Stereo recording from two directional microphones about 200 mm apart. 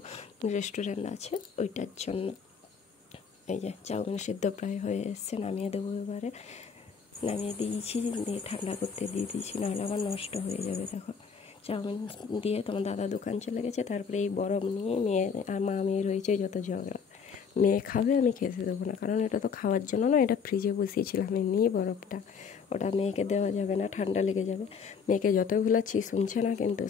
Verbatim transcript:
Restaurant আছে ওইটার জন্য। এই যে চাউমিন সিদ্ধ প্রায় হয়ে এসছে, নামিয়ে দেবো এবারে। নামিয়ে দিয়েছি, দিয়ে ঠান্ডা করতে দিয়ে দিয়েছি, নাহলে আবার নষ্ট হয়ে যাবে। দেখো চাউমিন দিয়ে তোমার দাদা দোকান চলে গেছে, তারপরে এই বরফ নিয়ে মেয়ে আর মা মেয়ের হয়েছে যত ঝগড়া। মেয়ে খাবে, আমি খেতে দেবো না, কারণ এটা তো খাওয়ার জন্য না, এটা ফ্রিজে বসিয়েছিলাম এমনি বরফটা, ওটা মেয়েকে দেওয়া যাবে না, ঠান্ডা লেগে যাবে। মেয়েকে যতই ভুলাচ্ছি শুনছে না, কিন্তু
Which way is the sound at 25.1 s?
40° left (ahead or behind).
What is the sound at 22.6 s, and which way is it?
Speech, 35° left (ahead or behind).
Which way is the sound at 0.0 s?
30° left (ahead or behind).